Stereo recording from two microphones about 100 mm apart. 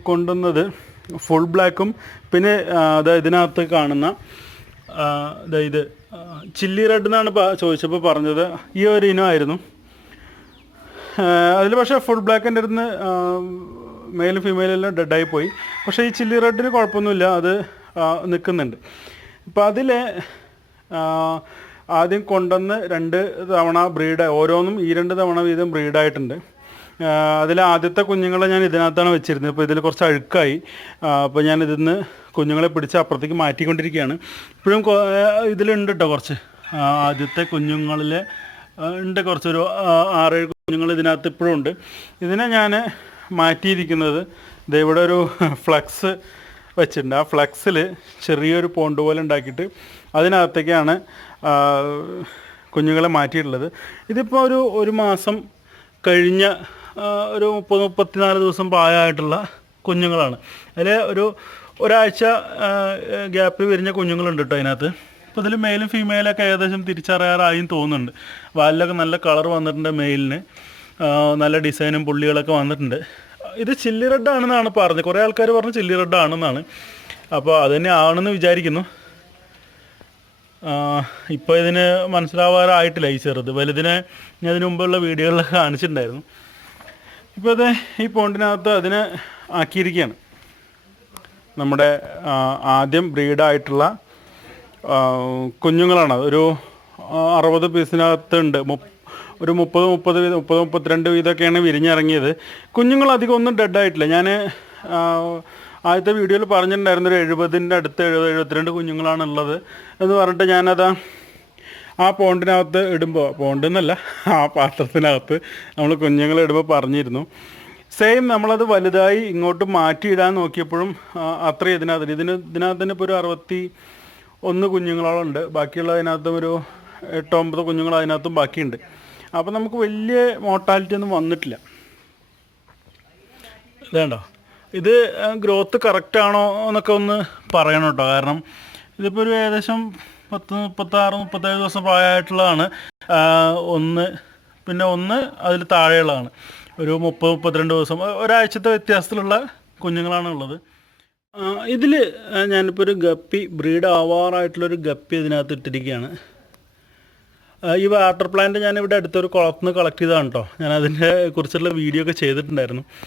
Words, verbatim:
കൊണ്ടുവന്നത് ഫുൾ ബ്ലാക്കും പിന്നെ അതായത് ഇതിനകത്ത് കാണുന്ന ഇത് ചില്ലി റെഡ് എന്നാണ് ചോദിച്ചപ്പോൾ പറഞ്ഞത് ഈ ഒരു ഇനമായിരുന്നു. അതിൽ പക്ഷേ ഫുൾ ബ്ലാക്കിൻ്റെ അടുത്ത് മെയിലും ഫീമെയിലെല്ലാം ഡെഡായി പോയി. പക്ഷേ ഈ ചില്ലി റെഡിന് കുഴപ്പമൊന്നുമില്ല, അത് നിൽക്കുന്നുണ്ട്. ഇപ്പം അതിൽ ആദ്യം കൊണ്ടുവന്ന് രണ്ട് തവണ ബ്രീഡ്, ഓരോന്നും ഈ രണ്ട് തവണ വീതം ബ്രീഡായിട്ടുണ്ട്. അതിൽ ആദ്യത്തെ കുഞ്ഞുങ്ങളെ ഞാൻ ഇതിനകത്താണ് വെച്ചിരുന്നത്. ഇപ്പോൾ ഇതിൽ കുറച്ച് അഴുക്കായി, അപ്പോൾ ഞാൻ ഇതിൽ നിന്ന് കുഞ്ഞുങ്ങളെ പിടിച്ച് അപ്പുറത്തേക്ക് മാറ്റിക്കൊണ്ടിരിക്കുകയാണ്. ഇപ്പോഴും ഇതിലുണ്ട് കേട്ടോ കുറച്ച് ആദ്യത്തെ കുഞ്ഞുങ്ങളിൽ ഉണ്ട്, കുറച്ചൊരു ആറേഴ് കുഞ്ഞുങ്ങൾ ഇതിനകത്ത് ഇപ്പോഴും ഉണ്ട്. ഇതിനെ ഞാൻ മാറ്റിയിരിക്കുന്നത് ഇവിടെ ഒരു ഫ്ലക്സ് വെച്ചിട്ടുണ്ട്. ആ ഫ്ലക്സിൽ ചെറിയൊരു പോണ്ട് പോലെ ഉണ്ടാക്കിയിട്ട് അതിനകത്തേക്കാണ് കുഞ്ഞുങ്ങളെ മാറ്റിയിട്ടുള്ളത്. ഇതിപ്പോൾ ഒരു ഒരു മാസം കഴിഞ്ഞ ഒരു മുപ്പത് മുപ്പത്തിനാല് ദിവസം പ്രായമായിട്ടുള്ള കുഞ്ഞുങ്ങളാണ്. അതിൽ ഒരു ഒരാഴ്ച ഗ്യാപ്പിൽ വിരിഞ്ഞ കുഞ്ഞുങ്ങളുണ്ട് കേട്ടോ അതിനകത്ത്. അപ്പോൾ ഇതിൽ മെയിലും ഫീമെയിലൊക്കെ ഏകദേശം തിരിച്ചറിയാറായും തോന്നുന്നുണ്ട്. വാലിലൊക്കെ നല്ല കളർ വന്നിട്ടുണ്ട്, മെയിലിന് നല്ല ഡിസൈനും പുള്ളികളൊക്കെ വന്നിട്ടുണ്ട്. ഇത് ചില്ലി റെഡ് ആണെന്നാണ് പറഞ്ഞത്, കുറേ ആൾക്കാർ പറഞ്ഞു ചില്ലി റെഡ് ആണെന്നാണ്. അപ്പോൾ അത് തന്നെ ആണെന്ന് വിചാരിക്കുന്നു. ഇപ്പോൾ ഇതിന് മനസ്സിലാവാറായിട്ടില്ല ഈ ചെറുത്. വലുതിനെ ഞാൻ അതിന് മുമ്പുള്ള വീഡിയോകളിലൊക്കെ കാണിച്ചിട്ടുണ്ടായിരുന്നു. ഇപ്പോൾ അത് ഈ പോണ്ടിനകത്ത് അതിനെ ആക്കിയിരിക്കുകയാണ്. നമ്മുടെ ആദ്യം ബ്രീഡായിട്ടുള്ള കുഞ്ഞുങ്ങളാണ്. ഒരു അറുപത് പീസിനകത്തുണ്ട്. മുപ്പ ഒരു മുപ്പത് മുപ്പത് വീതം മുപ്പത് മുപ്പത്തിരണ്ട് വീതമൊക്കെയാണ് വിരിഞ്ഞിറങ്ങിയത്. കുഞ്ഞുങ്ങൾ അധികം ഒന്നും ഡെഡായിട്ടില്ല. ഞാൻ ആദ്യത്തെ വീഡിയോയിൽ പറഞ്ഞിട്ടുണ്ടായിരുന്നു ഒരു എഴുപതിൻ്റെ അടുത്ത് എഴുപത് എഴുപത്തിരണ്ട് കുഞ്ഞുങ്ങളാണുള്ളത് എന്ന് പറഞ്ഞിട്ട് ഞാനത് ആ പോണ്ടിനകത്ത് ഇടുമ്പോൾ, പോണ്ടെന്നല്ല ആ പാത്രത്തിനകത്ത് നമ്മൾ കുഞ്ഞുങ്ങളെ ഇടുമ്പോൾ പറഞ്ഞിരുന്നു. സെയിം നമ്മളത് വലുതായി ഇങ്ങോട്ട് മാറ്റിയിടാൻ നോക്കിയപ്പോഴും അത്രയും ഇതിനകത്ത് ഇതിന് ഇതിനകത്ത് തന്നെ ഇപ്പോൾ ഒരു അറുപത്തി ഒന്ന് കുഞ്ഞുങ്ങളോളം ഉണ്ട്. ബാക്കിയുള്ളതിനകത്തും ഒരു എട്ടോ ഒമ്പത് കുഞ്ഞുങ്ങൾ അതിനകത്തും ബാക്കിയുണ്ട്. അപ്പോൾ നമുക്ക് വലിയ മോർട്ടാലിറ്റി ഒന്നും വന്നിട്ടില്ല. ഇതേണ്ടോ, ഇത് ഗ്രോത്ത് കറക്റ്റാണോ എന്നൊക്കെ ഒന്ന് പറയണം കേട്ടോ. കാരണം ഇതിപ്പോൾ ഒരു ഏകദേശം പത്ത് മുപ്പത്താറ് മുപ്പത്തേഴ് ദിവസം പ്രായമായിട്ടുള്ളതാണ് ഒന്ന്. പിന്നെ ഒന്ന് അതിൽ താഴെയുള്ളതാണ് ഒരു മുപ്പത് മുപ്പത്തിരണ്ട് ദിവസം, ഒരാഴ്ചത്തെ വ്യത്യാസത്തിലുള്ള കുഞ്ഞുങ്ങളാണ് ഉള്ളത്. ഇതിൽ ഞാനിപ്പോൾ ഒരു ഗപ്പി ബ്രീഡ് ആവാറായിട്ടുള്ളൊരു ഗപ്പി ഇതിനകത്ത് ഇട്ടിരിക്കുകയാണ്. ഈ വാട്ടർ പ്ലാന്റ് ഞാനിവിടെ അടുത്തൊരു കുളത്തിൽ നിന്ന് കളക്ട് ചെയ്തതാണ് കേട്ടോ. ഞാൻ അതിനെ കുറിച്ചുള്ള വീഡിയോ ഒക്കെ ചെയ്തിട്ടുണ്ടായിരുന്നു.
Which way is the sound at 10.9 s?
10° right (ahead or behind).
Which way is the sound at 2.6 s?
5° right (ahead or behind).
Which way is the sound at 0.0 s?
5° left (ahead or behind).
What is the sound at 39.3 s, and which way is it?
Speech, 15° right (ahead or behind).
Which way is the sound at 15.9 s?
5° right (ahead or behind).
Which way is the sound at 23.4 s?
5° right (ahead or behind).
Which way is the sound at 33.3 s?
15° right (ahead or behind).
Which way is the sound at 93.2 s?
Centre (ahead or behind).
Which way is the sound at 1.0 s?
35° right (ahead or behind).